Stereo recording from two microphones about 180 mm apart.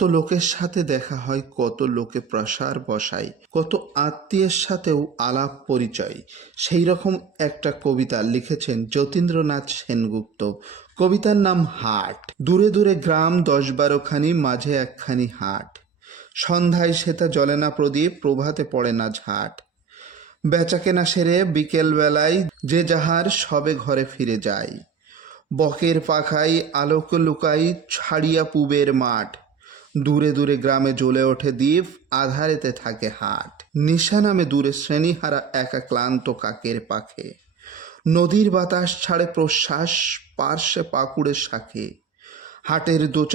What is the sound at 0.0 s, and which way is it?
A man's voice, 45° right (ahead or behind).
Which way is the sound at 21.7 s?
45° right (ahead or behind).